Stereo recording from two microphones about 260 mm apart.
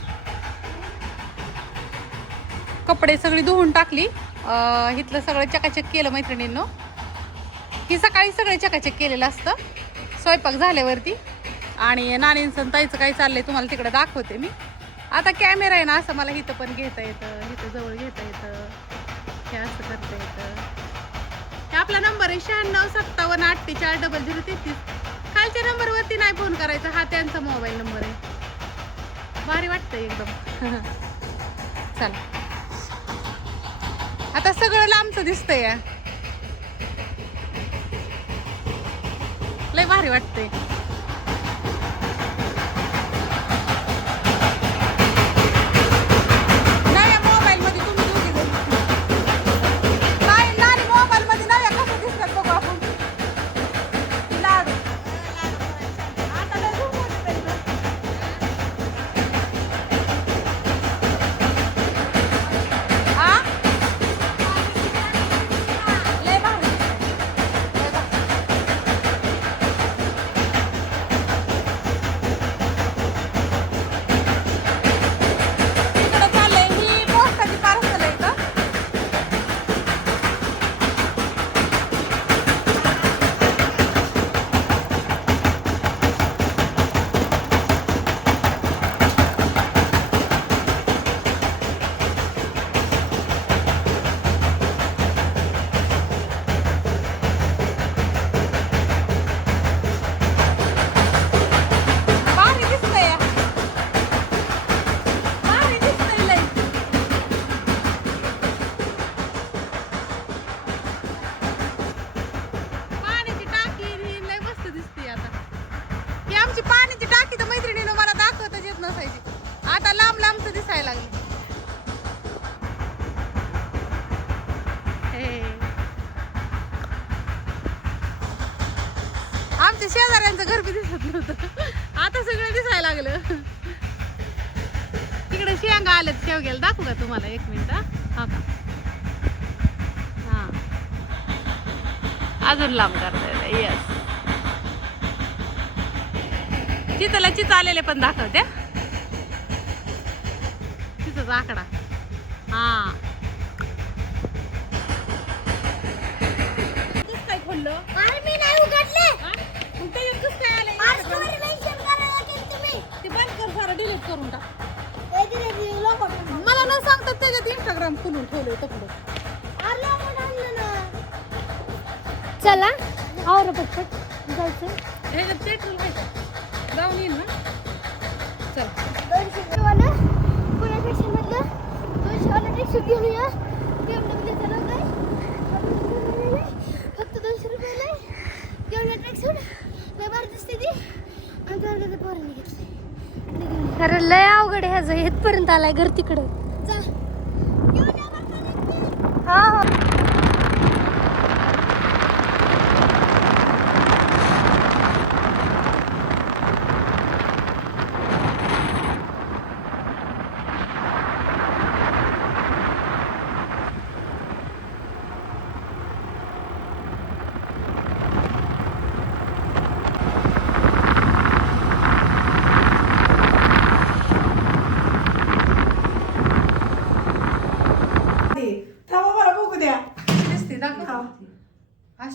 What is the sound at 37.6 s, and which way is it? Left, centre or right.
Vehicle, right.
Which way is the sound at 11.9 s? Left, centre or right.
Right.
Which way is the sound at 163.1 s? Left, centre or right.
Left.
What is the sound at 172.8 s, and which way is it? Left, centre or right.
Music, centre.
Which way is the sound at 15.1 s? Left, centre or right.
Centre.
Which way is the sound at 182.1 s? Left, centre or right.
Centre.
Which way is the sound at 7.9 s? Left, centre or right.
Centre.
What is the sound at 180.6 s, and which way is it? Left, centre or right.
Vehicle, centre.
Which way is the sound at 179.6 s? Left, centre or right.
Centre.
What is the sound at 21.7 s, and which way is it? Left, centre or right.
Speech, centre.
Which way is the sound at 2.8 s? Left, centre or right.
Centre.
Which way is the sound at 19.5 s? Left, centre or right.
Centre.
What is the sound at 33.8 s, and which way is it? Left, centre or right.
Vehicle, centre.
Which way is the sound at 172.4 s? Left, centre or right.
Centre.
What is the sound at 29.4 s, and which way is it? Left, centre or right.
A woman's voice, centre.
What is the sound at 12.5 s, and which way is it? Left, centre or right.
Speech, centre.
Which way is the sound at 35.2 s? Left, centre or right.
Centre.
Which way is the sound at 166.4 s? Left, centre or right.
Centre.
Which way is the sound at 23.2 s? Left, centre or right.
Centre.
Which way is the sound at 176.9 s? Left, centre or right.
Centre.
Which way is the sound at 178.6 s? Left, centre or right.
Centre.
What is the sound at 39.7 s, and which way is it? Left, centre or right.
Music, centre.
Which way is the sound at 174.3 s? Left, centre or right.
Centre.